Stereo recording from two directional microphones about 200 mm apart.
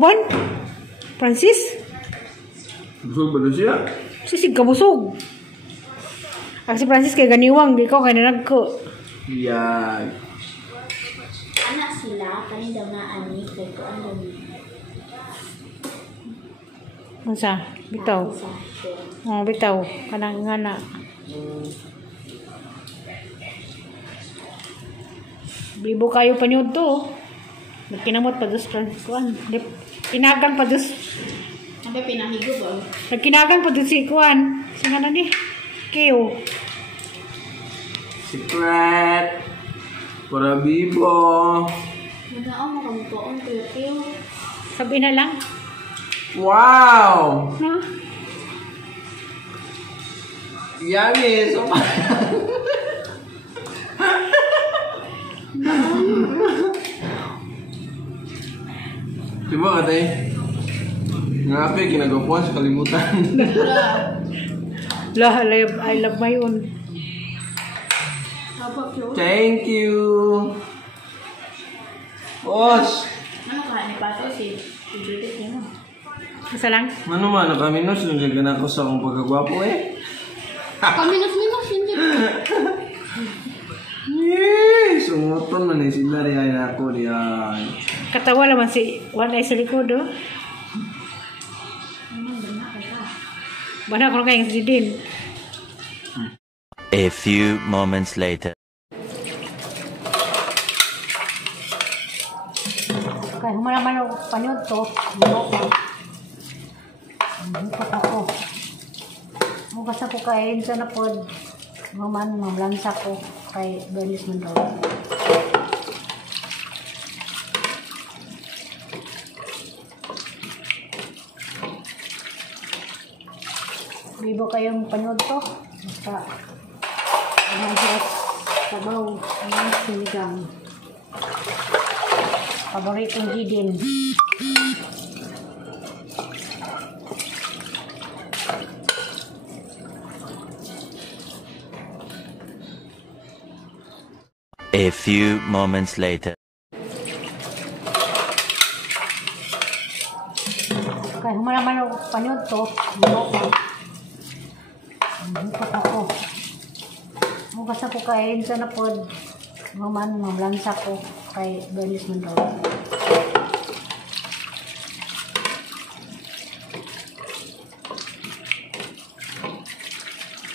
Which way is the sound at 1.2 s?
30° left (ahead or behind).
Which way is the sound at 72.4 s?
Centre (ahead or behind).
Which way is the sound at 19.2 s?
20° left (ahead or behind).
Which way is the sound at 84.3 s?
10° right (ahead or behind).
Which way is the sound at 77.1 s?
10° right (ahead or behind).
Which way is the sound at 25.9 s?
30° left (ahead or behind).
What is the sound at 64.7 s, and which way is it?
Speech, 20° left (ahead or behind).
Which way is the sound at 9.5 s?
5° right (ahead or behind).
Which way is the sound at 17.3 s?
20° left (ahead or behind).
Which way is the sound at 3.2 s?
10° right (ahead or behind).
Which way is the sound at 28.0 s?
30° left (ahead or behind).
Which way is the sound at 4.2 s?
30° left (ahead or behind).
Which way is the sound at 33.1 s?
30° left (ahead or behind).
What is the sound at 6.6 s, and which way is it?
A woman's voice, 20° left (ahead or behind).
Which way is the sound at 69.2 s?
10° right (ahead or behind).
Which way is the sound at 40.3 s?
5° right (ahead or behind).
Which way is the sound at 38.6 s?
Centre (ahead or behind).